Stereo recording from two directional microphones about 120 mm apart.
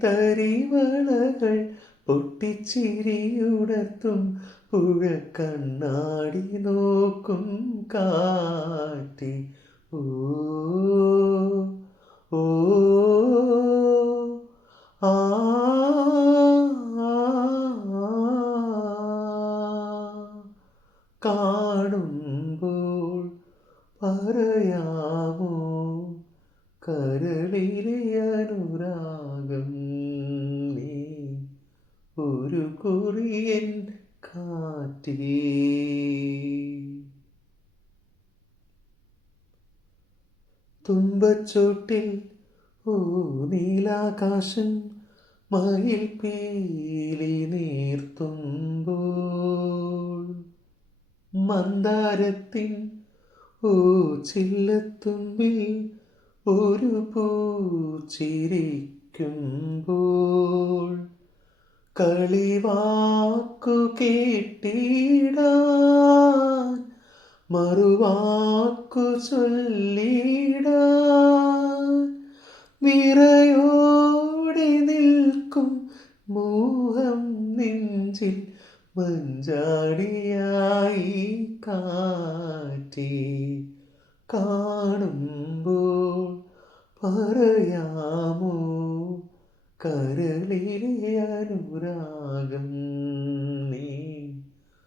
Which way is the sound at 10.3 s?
20° left (ahead or behind).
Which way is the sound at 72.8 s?
25° left (ahead or behind).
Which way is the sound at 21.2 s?
20° left (ahead or behind).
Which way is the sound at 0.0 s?
20° left (ahead or behind).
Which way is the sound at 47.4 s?
25° left (ahead or behind).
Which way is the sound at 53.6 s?
25° left (ahead or behind).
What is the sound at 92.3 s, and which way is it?
Mantra, 25° left (ahead or behind).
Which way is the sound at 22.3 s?
20° left (ahead or behind).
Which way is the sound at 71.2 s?
25° left (ahead or behind).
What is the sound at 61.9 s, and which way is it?
Mantra, 30° left (ahead or behind).